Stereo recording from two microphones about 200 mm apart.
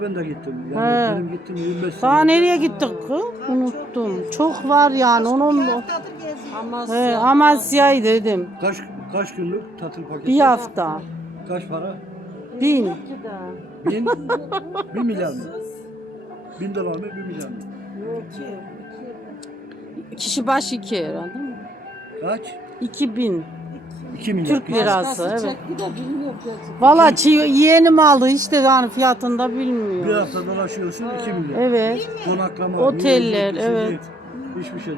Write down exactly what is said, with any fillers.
Ben de gittim. Yani benim gittim yirmi beş daha nereye gittik? Unuttum. Çok var yani onun. Amasya. Amasya'ydı dedim. Kaç kaç günlük tatil paketi? Bir hafta. Kaç para? Bin. Bin? Bir milyar mı? Bin dolar mı? Bir milyar mı? Yok ki. Kişi başı iki herhalde mi? Kaç? İki bin. İki milyar. Türk lirası evet. Valla yeğenim aldı işte yani fiyatında bilmiyor. Bir hafta dolaşıyorsun iki milyar. Evet. Konaklama. Oteller evet. Hiçbir şey.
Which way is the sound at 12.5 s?
15° right (ahead or behind).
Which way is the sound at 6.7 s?
15° right (ahead or behind).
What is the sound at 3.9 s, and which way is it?
Speech, 10° right (ahead or behind).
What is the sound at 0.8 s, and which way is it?
Speech, 15° right (ahead or behind).